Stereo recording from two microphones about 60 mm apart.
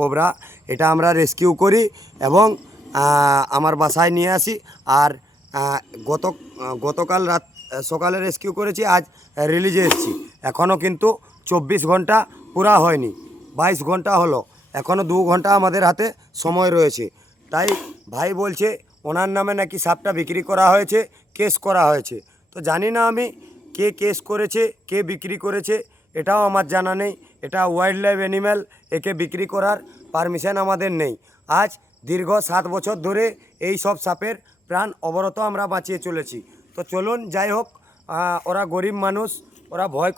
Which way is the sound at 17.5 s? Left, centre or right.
Right.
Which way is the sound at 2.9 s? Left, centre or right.
Right.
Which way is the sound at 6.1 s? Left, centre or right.
Right.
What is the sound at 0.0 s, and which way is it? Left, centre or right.
Speech, right.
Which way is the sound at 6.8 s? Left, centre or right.
Right.